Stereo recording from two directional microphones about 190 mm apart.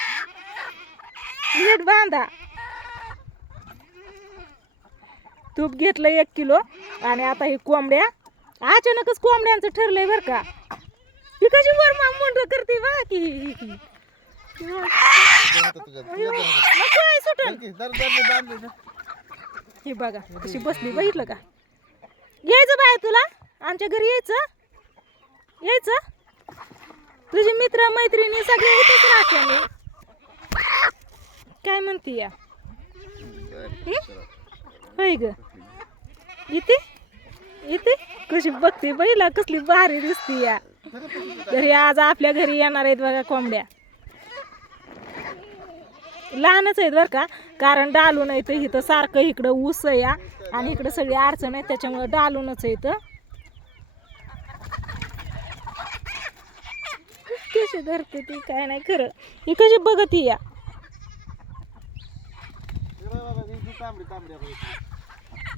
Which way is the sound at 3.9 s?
45° right (ahead or behind).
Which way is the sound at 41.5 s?
20° right (ahead or behind).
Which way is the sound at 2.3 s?
45° right (ahead or behind).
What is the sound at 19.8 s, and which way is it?
Speech, 20° right (ahead or behind).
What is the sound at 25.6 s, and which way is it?
Speech, 15° right (ahead or behind).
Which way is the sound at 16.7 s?
35° right (ahead or behind).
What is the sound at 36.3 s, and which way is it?
Goat, 65° right (ahead or behind).